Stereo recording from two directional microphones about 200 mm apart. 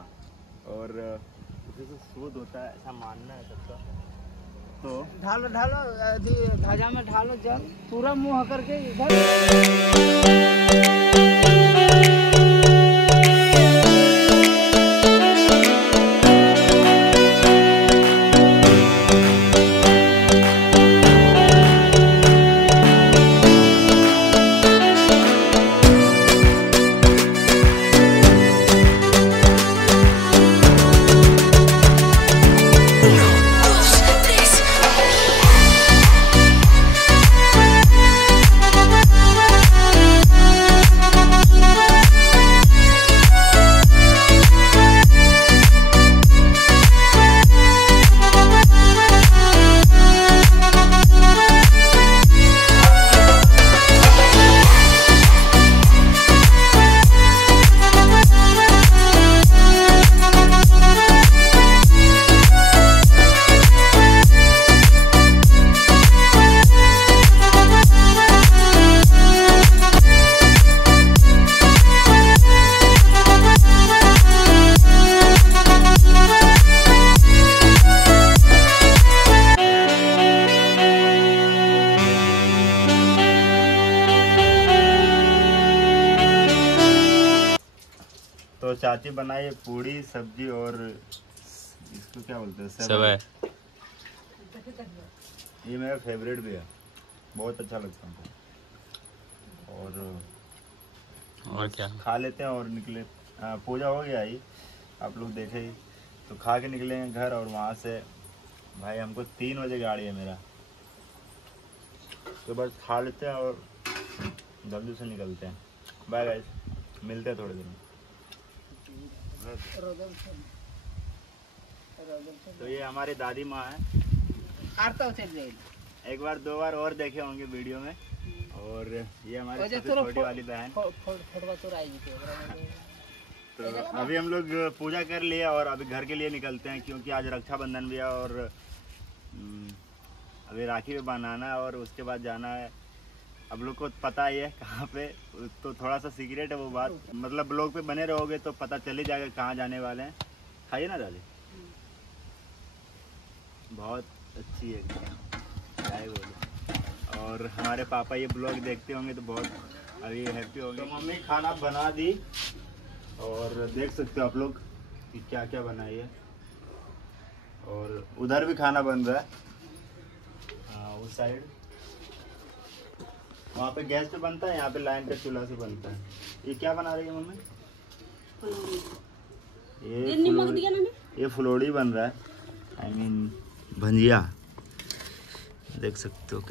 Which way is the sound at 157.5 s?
10° right (ahead or behind).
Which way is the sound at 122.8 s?
5° right (ahead or behind).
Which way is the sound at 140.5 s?
5° right (ahead or behind).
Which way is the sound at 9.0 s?
Centre (ahead or behind).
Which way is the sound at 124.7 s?
50° right (ahead or behind).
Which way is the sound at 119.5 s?
10° right (ahead or behind).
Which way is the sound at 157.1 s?
Centre (ahead or behind).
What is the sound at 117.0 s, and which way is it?
Speech, 5° right (ahead or behind).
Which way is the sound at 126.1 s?
5° right (ahead or behind).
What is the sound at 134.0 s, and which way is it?
Speech, 5° right (ahead or behind).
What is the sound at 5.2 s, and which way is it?
Speech, 15° left (ahead or behind).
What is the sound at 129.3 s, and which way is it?
Speech, 45° right (ahead or behind).